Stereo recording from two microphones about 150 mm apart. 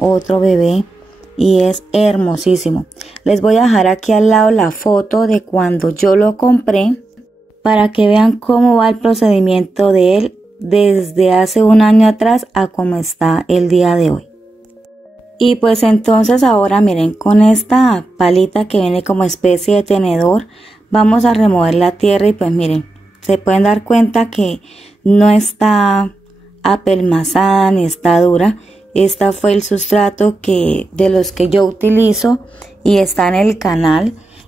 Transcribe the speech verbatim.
otro bebé y es hermosísimo. Les voy a dejar aquí al lado la foto de cuando yo lo compré para que vean cómo va el procedimiento de él desde hace un año atrás a cómo está el día de hoy. Y pues entonces ahora miren, con esta palita que viene como especie de tenedor vamos a remover la tierra y pues miren, se pueden dar cuenta que no está apelmazada ni está dura. Este fue el sustrato que de los que yo utilizo y está en el canal.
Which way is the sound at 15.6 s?
Centre (ahead or behind).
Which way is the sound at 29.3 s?
50° left (ahead or behind).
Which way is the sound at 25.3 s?
Centre (ahead or behind).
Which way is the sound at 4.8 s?
25° left (ahead or behind).